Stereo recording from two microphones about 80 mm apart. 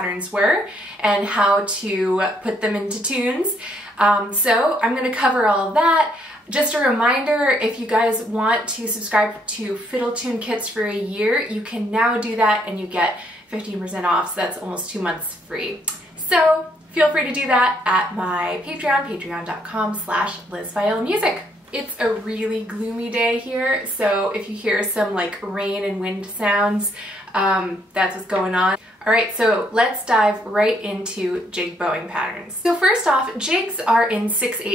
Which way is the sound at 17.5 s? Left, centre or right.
Centre.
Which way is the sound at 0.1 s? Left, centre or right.
Centre.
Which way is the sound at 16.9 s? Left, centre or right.
Centre.